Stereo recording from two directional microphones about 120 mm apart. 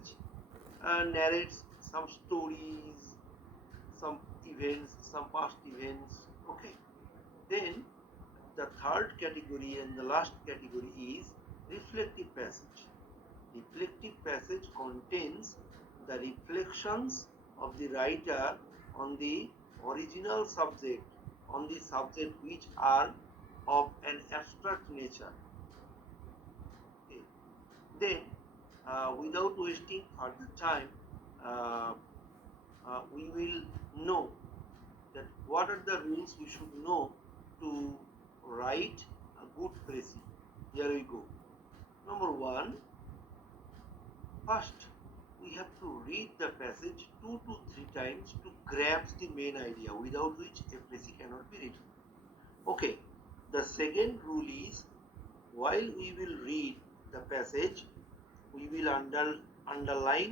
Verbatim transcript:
uh, narrates some stories, some events, some past events. Okay. Then the third category and the last category is reflective passage. Reflective passage contains the reflections of the writer on the original subject, on the subject which are of an abstract nature. Okay. Then, uh, without wasting further time, uh, uh, we will know that what are the rules we should know to write a good précis. Here we go. Number one, first we have to read the passage two to three times to grasp the main idea, without which a précis cannot be written. Okay, the second rule is, while we will read the passage, we will under, underline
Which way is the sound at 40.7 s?
15° left (ahead or behind).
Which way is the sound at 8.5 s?
50° left (ahead or behind).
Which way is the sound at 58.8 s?
35° left (ahead or behind).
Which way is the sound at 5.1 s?
45° left (ahead or behind).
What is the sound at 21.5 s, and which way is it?
A man's voice, 20° left (ahead or behind).